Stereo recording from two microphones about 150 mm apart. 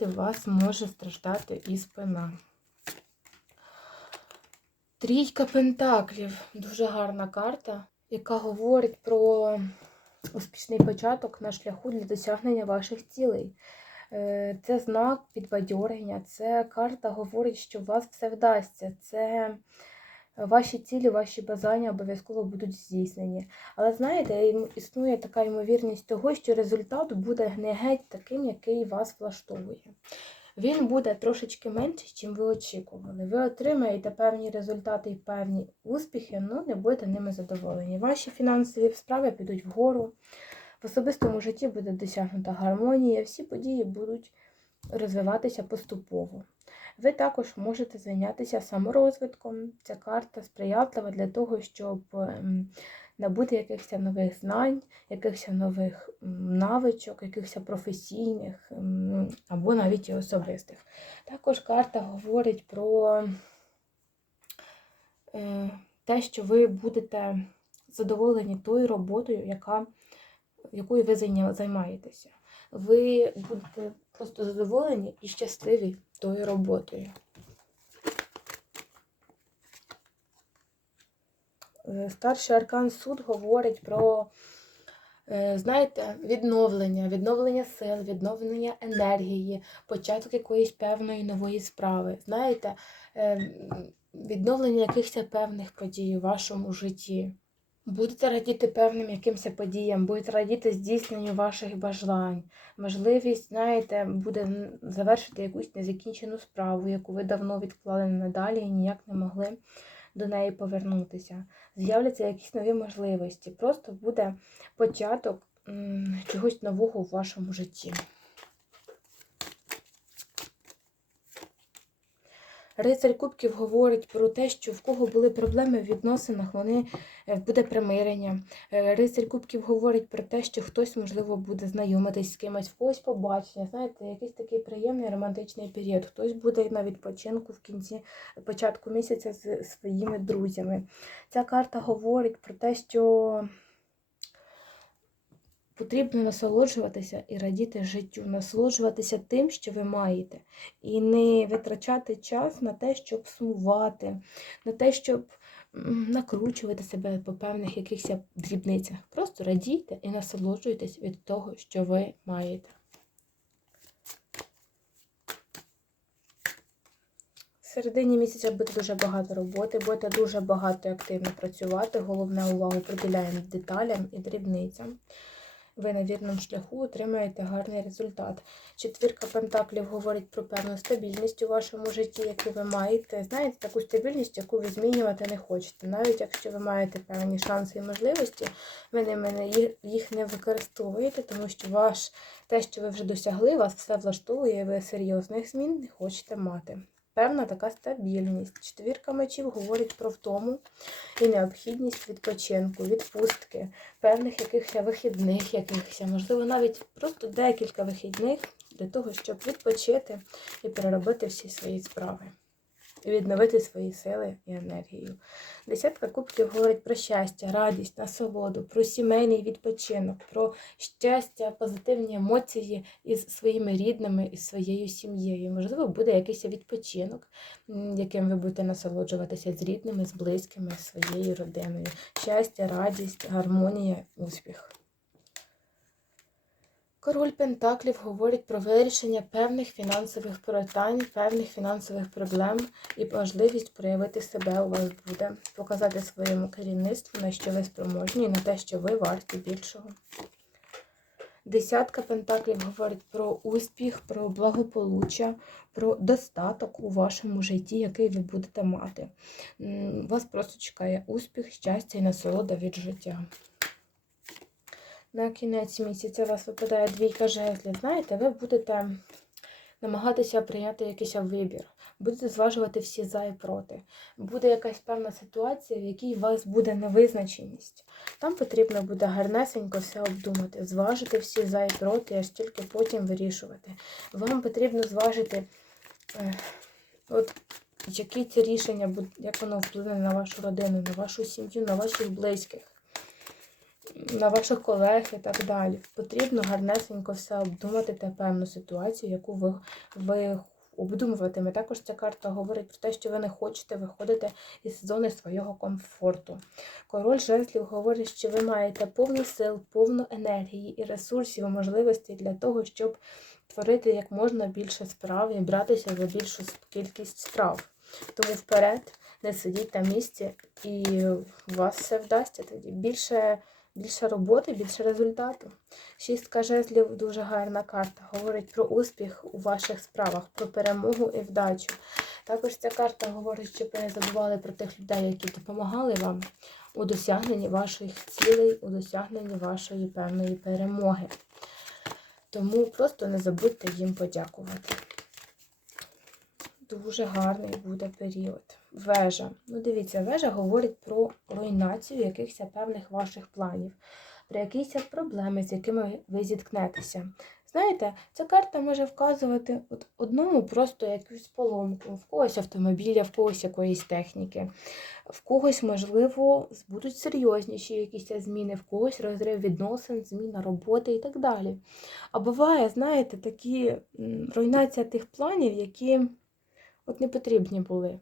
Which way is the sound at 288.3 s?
45° left (ahead or behind).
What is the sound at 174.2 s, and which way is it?
Speech, 40° left (ahead or behind).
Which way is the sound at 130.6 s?
60° left (ahead or behind).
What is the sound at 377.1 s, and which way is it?
Speech, 60° left (ahead or behind).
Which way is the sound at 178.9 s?
25° left (ahead or behind).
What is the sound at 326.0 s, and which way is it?
A woman's voice, 35° left (ahead or behind).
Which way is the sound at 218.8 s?
55° left (ahead or behind).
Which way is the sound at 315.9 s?
20° left (ahead or behind).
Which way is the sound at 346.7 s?
40° left (ahead or behind).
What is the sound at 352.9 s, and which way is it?
Speech, 25° left (ahead or behind).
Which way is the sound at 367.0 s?
15° left (ahead or behind).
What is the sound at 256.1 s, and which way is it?
Speech, 45° left (ahead or behind).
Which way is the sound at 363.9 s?
50° left (ahead or behind).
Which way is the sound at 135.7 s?
45° left (ahead or behind).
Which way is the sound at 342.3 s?
30° left (ahead or behind).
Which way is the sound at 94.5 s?
25° left (ahead or behind).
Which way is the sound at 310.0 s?
45° left (ahead or behind).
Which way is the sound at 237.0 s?
25° left (ahead or behind).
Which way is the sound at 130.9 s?
50° left (ahead or behind).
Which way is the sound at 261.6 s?
50° left (ahead or behind).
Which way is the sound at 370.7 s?
35° left (ahead or behind).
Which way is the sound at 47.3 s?
15° left (ahead or behind).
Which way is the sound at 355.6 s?
30° left (ahead or behind).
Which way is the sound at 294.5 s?
45° left (ahead or behind).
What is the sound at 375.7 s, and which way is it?
Speech, 50° left (ahead or behind).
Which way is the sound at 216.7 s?
30° left (ahead or behind).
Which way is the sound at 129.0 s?
50° left (ahead or behind).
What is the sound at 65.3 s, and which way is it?
Speech, 40° left (ahead or behind).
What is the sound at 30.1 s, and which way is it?
Speech, 45° left (ahead or behind).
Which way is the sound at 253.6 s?
50° left (ahead or behind).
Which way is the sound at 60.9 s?
65° left (ahead or behind).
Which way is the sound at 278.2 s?
20° left (ahead or behind).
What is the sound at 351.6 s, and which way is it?
Speech, 50° left (ahead or behind).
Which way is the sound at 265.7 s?
35° left (ahead or behind).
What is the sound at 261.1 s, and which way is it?
Speech, 40° left (ahead or behind).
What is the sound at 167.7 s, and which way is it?
Speech, 30° left (ahead or behind).